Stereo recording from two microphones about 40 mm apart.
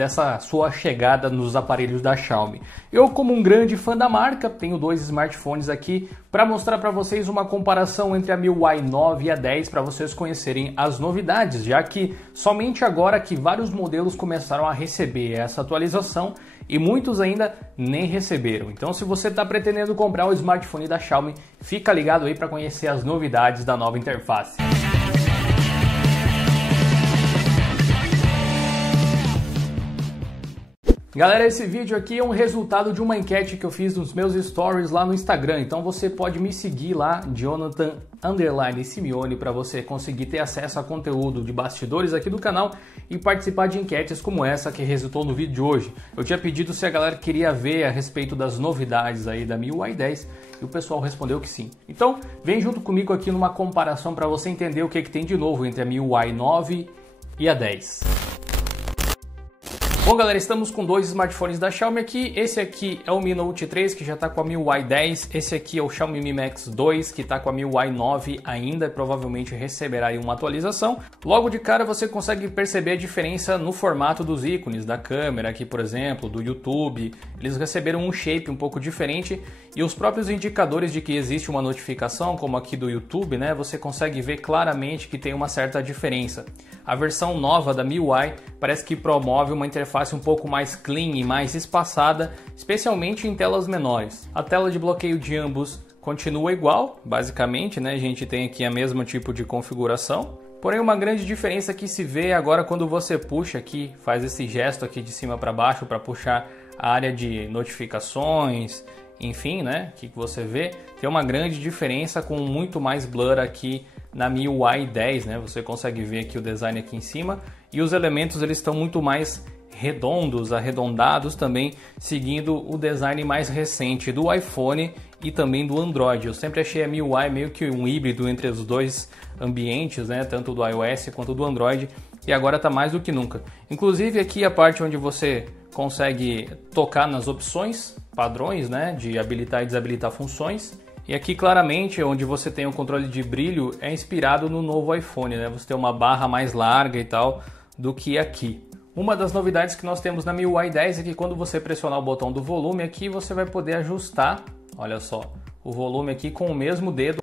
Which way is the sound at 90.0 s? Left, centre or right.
Centre.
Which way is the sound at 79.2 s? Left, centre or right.
Centre.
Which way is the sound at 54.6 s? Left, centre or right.
Right.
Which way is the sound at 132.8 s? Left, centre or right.
Centre.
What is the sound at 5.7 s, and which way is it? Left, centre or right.
Speech, right.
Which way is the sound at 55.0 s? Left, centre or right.
Centre.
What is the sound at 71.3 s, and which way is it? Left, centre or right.
Speech, centre.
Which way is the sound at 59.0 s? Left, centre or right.
Centre.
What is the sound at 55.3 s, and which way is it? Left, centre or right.
Speech, right.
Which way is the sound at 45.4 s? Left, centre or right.
Right.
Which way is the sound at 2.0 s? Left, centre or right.
Right.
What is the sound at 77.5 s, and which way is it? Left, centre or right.
Speech, right.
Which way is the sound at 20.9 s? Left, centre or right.
Right.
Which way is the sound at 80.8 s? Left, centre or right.
Centre.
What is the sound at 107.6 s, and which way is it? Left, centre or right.
Speech, centre.